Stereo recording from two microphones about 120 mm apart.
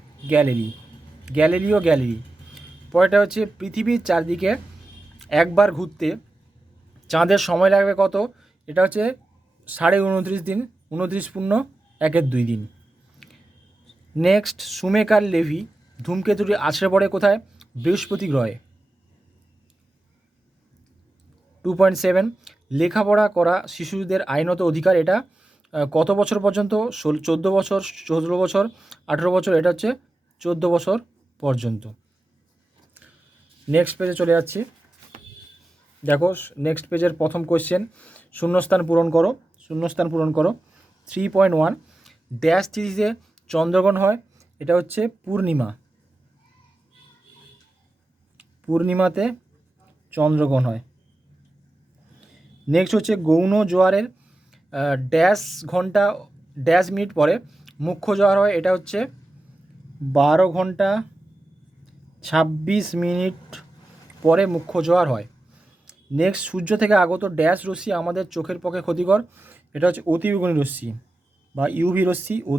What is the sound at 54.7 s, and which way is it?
Speech, centre (ahead or behind).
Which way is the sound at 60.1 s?
Centre (ahead or behind).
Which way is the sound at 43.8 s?
20° right (ahead or behind).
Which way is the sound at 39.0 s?
Centre (ahead or behind).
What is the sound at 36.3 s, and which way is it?
Speech, 15° left (ahead or behind).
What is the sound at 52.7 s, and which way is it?
Speech, centre (ahead or behind).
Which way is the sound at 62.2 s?
Centre (ahead or behind).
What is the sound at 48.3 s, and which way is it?
Speech, 15° right (ahead or behind).